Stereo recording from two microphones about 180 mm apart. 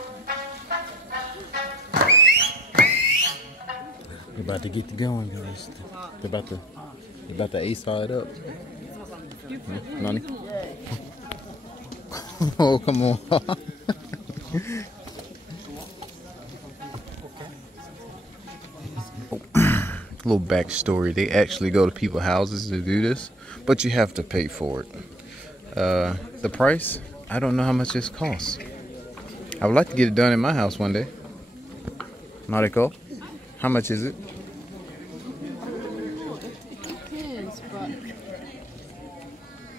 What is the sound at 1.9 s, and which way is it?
Horse, 65° right (ahead or behind).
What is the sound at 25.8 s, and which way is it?
Speech, centre (ahead or behind).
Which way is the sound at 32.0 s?
10° left (ahead or behind).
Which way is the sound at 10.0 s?
15° left (ahead or behind).